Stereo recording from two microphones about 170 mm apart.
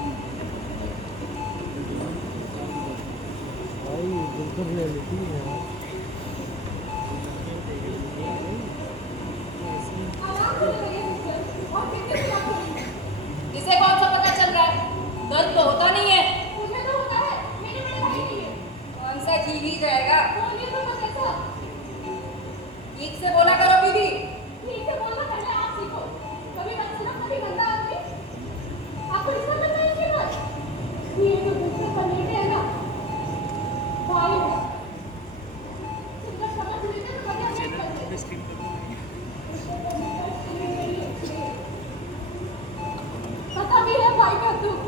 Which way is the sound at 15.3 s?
35° left (ahead or behind).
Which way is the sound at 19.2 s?
35° left (ahead or behind).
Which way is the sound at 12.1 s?
80° left.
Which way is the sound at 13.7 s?
35° left (ahead or behind).